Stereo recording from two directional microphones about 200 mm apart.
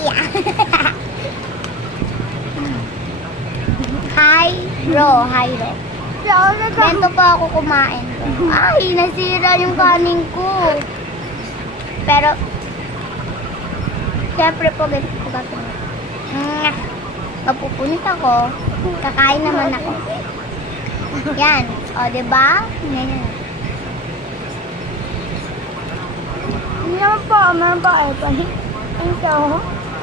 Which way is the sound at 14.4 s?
10° left (ahead or behind).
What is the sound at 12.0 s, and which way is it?
A child's voice, 10° left (ahead or behind).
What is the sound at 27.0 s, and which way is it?
Speech, 20° right (ahead or behind).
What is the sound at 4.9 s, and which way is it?
A child's voice, 10° left (ahead or behind).